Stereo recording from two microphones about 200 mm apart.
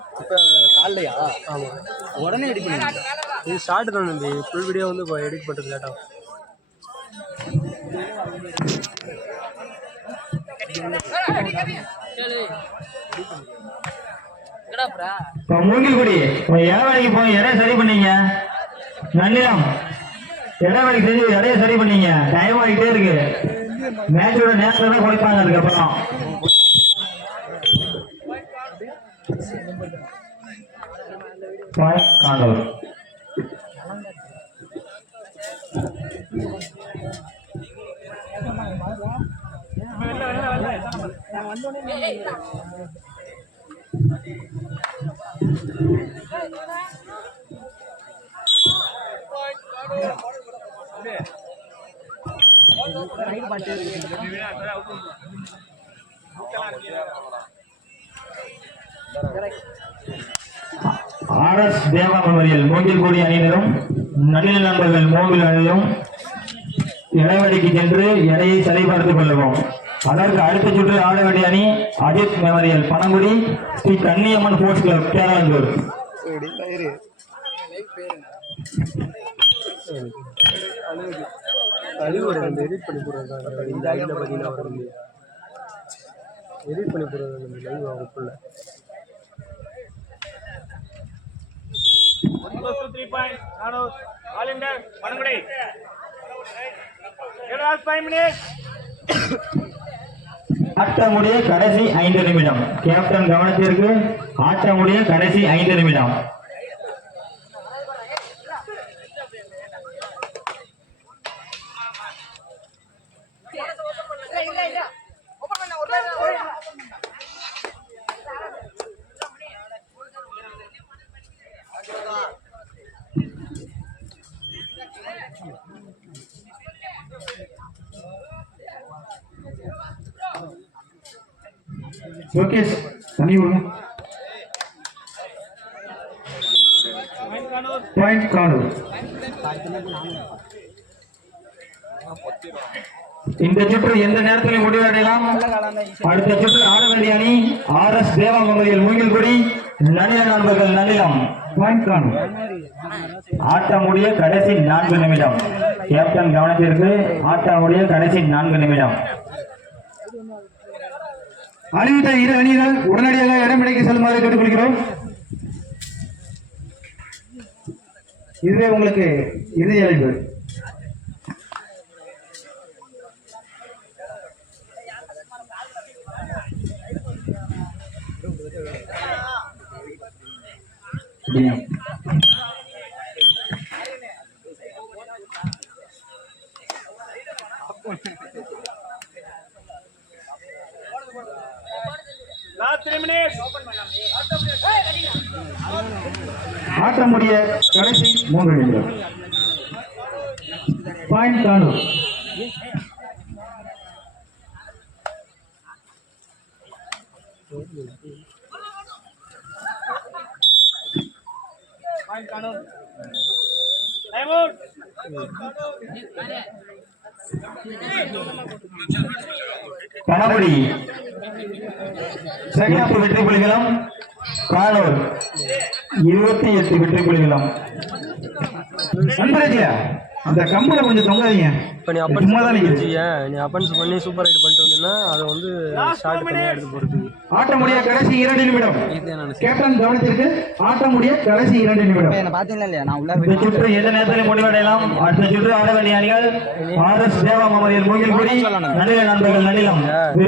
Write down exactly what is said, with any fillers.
இப்போ காலையா? ஆமாம். உடனே எடிட் பண்ணுங்க. இது ஷார்ட் தான் தம்பி, ஃபுல் வீடியோ வந்து இப்போ எடிட் பண்ணுறது லேட்டாகும். மூங்கில்குடி ஏழைக்கு போய் இடையை சரி பண்ணீங்க. நன்னிலம் இடைவெளிக்கு செஞ்சு இடையை சரி பண்ணீங்க. டைம் ஆகிட்டே இருக்கு. மேட்சோட நேரத்தில் தான் குறைப்பாங்க. அதுக்கப்புறம் காண்டவர் ஆர் எஸ் தேவா மெமோரியல் மூங்கில்குடி அணியினரும் நன்னில நண்பர்கள் மூங்கில் அணியும் இடைவெளிக்கு சென்று எடையை சரிபார்த்துக் கொள்ளவும். அதற்கு அடுத்த சுற்று ஆட வேண்டிய அணி Ajith memorial Panangudi Sri Kanniamman sports club கேரளூர். Edit பண்ணி போடுறது இந்த ஐடியில் பார்த்தீங்கன்னா வரும். எடிட் பண்ணி போடுறது நம்ம லைவ் வகுப்புல ஆட்டமுடைய கடைசி ஐந்து நிமிடம். கேப்டன் கவனத்திற்கு. ஆட்டமுடைய கடைசி ஐந்து நிமிடம். ஓகே தனி விடுங்க. பாயிண்ட் காணூர். இந்த சுற்று எந்த நேரத்தில் முடிவடையலாம். அடுத்த சுற்று ஆட வேண்டிய அணி ஆர் எஸ் தேவா மெமோரியல் மூங்கில்குடி நன்னில நண்பர்கள் நன்னிலம். பாயிண்ட் காணூர். ஆட்டமுடைய கடைசி நான்கு நிமிடம். கேப்டன் கவனத்திற்கு. ஆட்டமுடைய கடைசி நான்கு நிமிடம். அணிவித்த இரு அணிகள் உடனடியாக இடமிடைக்கு செல்லுமாறு கேட்டுக்கொள்கிறோம். இதுவே உங்களுக்கு இறுதி அழைப்பு. ஆட்டமுடைய கடைசி மூன்று நிமிடம். பாயிண்ட் காணூர். பனகுடி சிறப்பு வெற்றி புலிகளும் காணூர் இருபத்தி எட்டு வெற்றி புலிகளும். அந்த கம்பெனி கொஞ்சம் தொங்காதீங்க. இப்போ நீ அப்பன்ஸ் நீ அப்பன்ஸ் பண்ணி சூப்பர் ரைட் பண்ணிட்டு வந்தீங்கன்னா அதை வந்து ஸ்டார்ட் பண்ணி எடுத்து போகிறது. ஆட்டமுடைய கடைசி இரண்டு நிமிடம். கேப்டன் கவனத்திற்கு. ஆட்டமுடைய கடைசி இரண்டு நிமிடம். என்ன பார்த்தீங்களா இல்லையா? நான் உள்ள இந்த சுற்று எந்த நேரத்தில் முடிவடையலாம். அடுத்த சுற்று ஆட வேண்டிய அணிகள் ஆர் எஸ் தேவா மெமோரியல் மூங்கில்குடி நன்னில நண்பர்கள் நன்னிலம்.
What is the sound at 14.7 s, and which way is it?
A man's voice, centre (ahead or behind).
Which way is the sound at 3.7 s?
Centre (ahead or behind).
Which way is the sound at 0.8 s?
30° right (ahead or behind).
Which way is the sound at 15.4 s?
40° right (ahead or behind).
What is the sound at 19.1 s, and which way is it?
A man's voice, 45° right (ahead or behind).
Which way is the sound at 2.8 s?
15° left (ahead or behind).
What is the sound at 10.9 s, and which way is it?
Speech, 10° left (ahead or behind).